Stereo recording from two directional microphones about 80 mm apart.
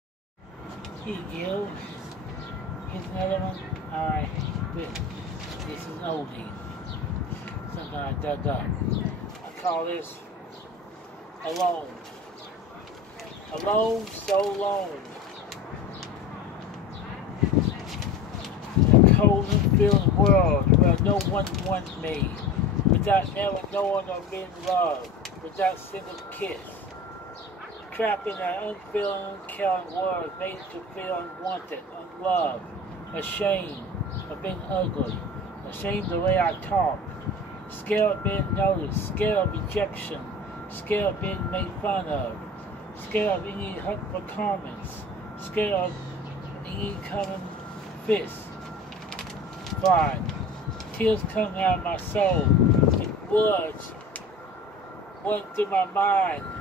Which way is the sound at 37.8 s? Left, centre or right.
Left.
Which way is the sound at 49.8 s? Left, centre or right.
Centre.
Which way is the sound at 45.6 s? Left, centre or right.
Centre.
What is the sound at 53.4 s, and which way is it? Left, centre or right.
Speech, left.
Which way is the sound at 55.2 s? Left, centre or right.
Left.